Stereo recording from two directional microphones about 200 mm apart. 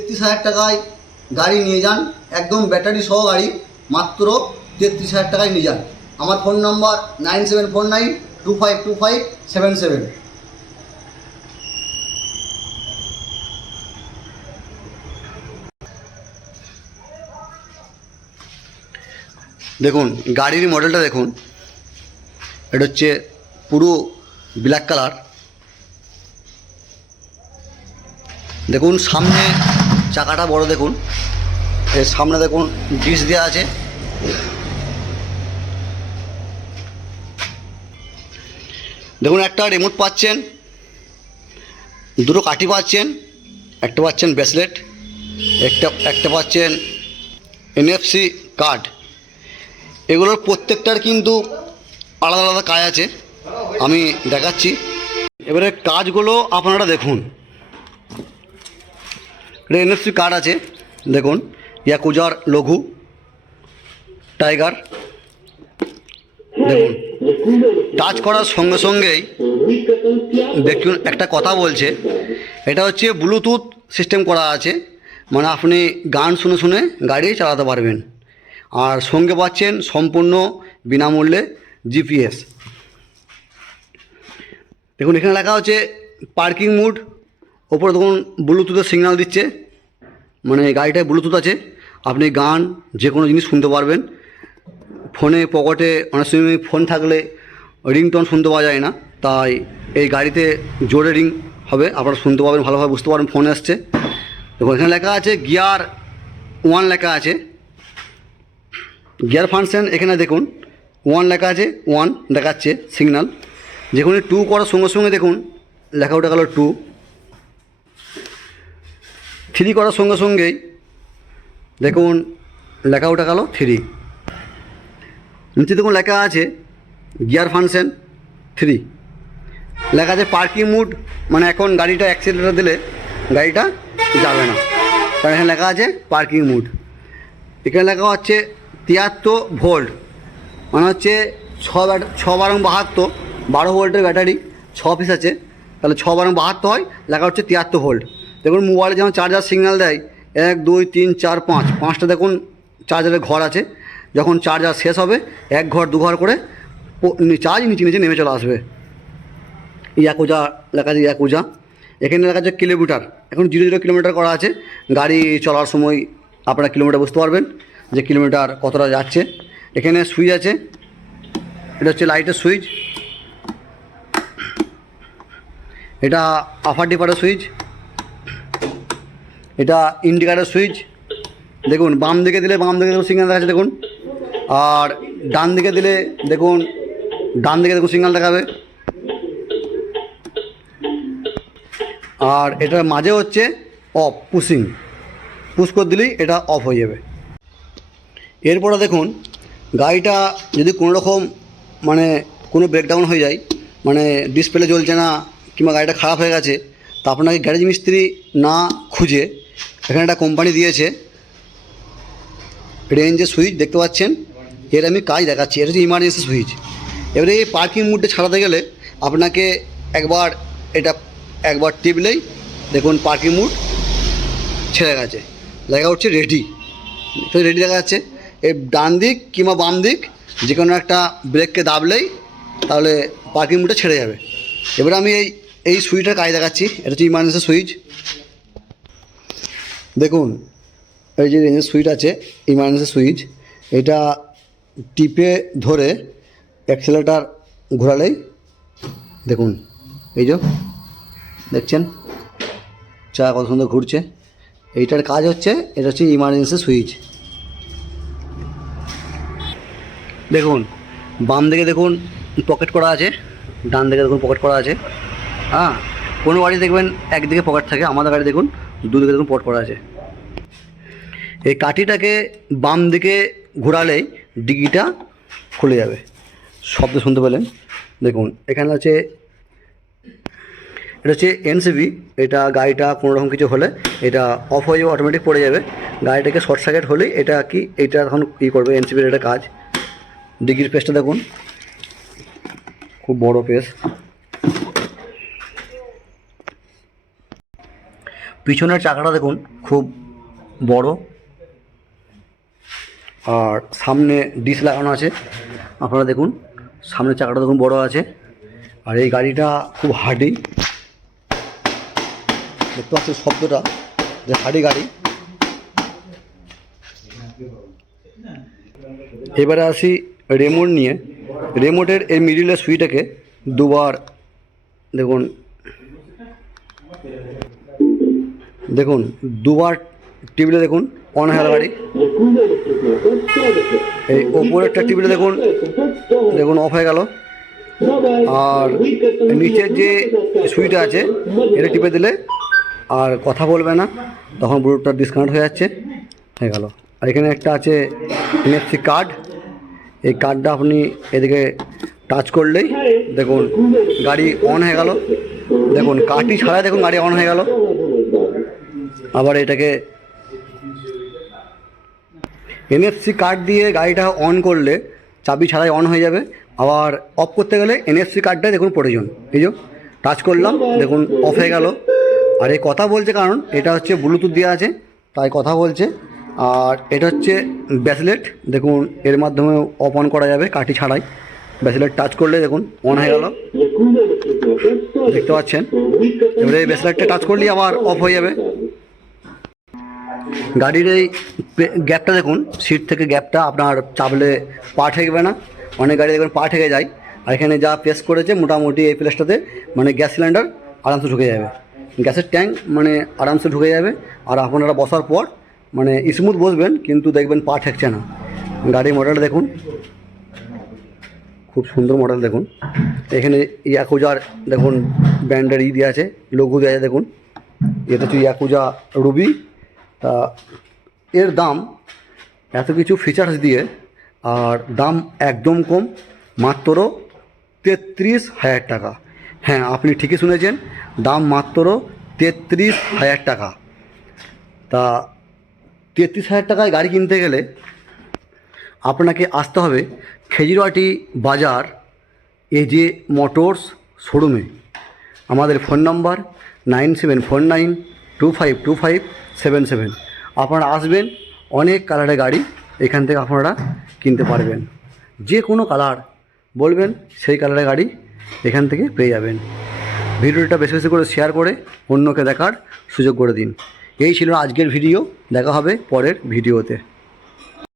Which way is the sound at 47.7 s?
5° left (ahead or behind).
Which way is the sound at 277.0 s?
25° left (ahead or behind).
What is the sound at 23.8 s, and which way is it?
A man's voice, centre (ahead or behind).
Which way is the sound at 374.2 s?
10° left (ahead or behind).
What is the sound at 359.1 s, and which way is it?
A man's voice, 10° left (ahead or behind).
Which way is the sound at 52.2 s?
5° left (ahead or behind).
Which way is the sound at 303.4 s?
10° left (ahead or behind).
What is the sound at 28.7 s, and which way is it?
A man's voice, centre (ahead or behind).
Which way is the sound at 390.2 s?
10° left (ahead or behind).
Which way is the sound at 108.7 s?
Centre (ahead or behind).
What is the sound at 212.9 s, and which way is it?
A man's voice, 5° left (ahead or behind).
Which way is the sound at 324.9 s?
10° left (ahead or behind).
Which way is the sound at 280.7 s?
15° left (ahead or behind).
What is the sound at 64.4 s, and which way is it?
A man's voice, 5° left (ahead or behind).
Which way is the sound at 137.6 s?
Centre (ahead or behind).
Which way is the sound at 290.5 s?
20° left (ahead or behind).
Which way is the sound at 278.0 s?
10° left (ahead or behind).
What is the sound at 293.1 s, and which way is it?
Speech, 10° left (ahead or behind).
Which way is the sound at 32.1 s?
5° left (ahead or behind).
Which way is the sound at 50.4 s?
20° left (ahead or behind).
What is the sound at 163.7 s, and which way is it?
A man's voice, 5° left (ahead or behind).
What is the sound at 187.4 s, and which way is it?
A man's voice, 5° left (ahead or behind).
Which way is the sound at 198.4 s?
5° left (ahead or behind).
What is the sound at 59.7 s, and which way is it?
A man's voice, 10° left (ahead or behind).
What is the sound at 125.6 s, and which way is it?
A man's voice, 5° left (ahead or behind).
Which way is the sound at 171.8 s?
5° left (ahead or behind).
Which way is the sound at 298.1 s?
5° left (ahead or behind).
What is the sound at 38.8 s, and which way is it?
A man's voice, centre (ahead or behind).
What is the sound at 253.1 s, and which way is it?
A man's voice, centre (ahead or behind).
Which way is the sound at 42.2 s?
10° left (ahead or behind).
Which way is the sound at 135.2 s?
5° left (ahead or behind).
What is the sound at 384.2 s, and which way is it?
Speech, 10° left (ahead or behind).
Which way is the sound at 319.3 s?
5° left (ahead or behind).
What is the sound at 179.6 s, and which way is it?
A man's voice, 10° left (ahead or behind).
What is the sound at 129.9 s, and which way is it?
A man's voice, 5° left (ahead or behind).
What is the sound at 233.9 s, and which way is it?
A man's voice, 5° left (ahead or behind).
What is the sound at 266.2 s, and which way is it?
Speech, centre (ahead or behind).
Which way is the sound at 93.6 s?
Centre (ahead or behind).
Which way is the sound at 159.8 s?
5° left (ahead or behind).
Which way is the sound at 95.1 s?
Centre (ahead or behind).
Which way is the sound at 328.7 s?
15° left (ahead or behind).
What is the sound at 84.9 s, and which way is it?
A man's voice, 5° right (ahead or behind).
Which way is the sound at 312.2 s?
5° left (ahead or behind).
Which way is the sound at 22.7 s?
Centre (ahead or behind).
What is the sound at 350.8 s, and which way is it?
A man's voice, 10° left (ahead or behind).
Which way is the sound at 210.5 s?
5° left (ahead or behind).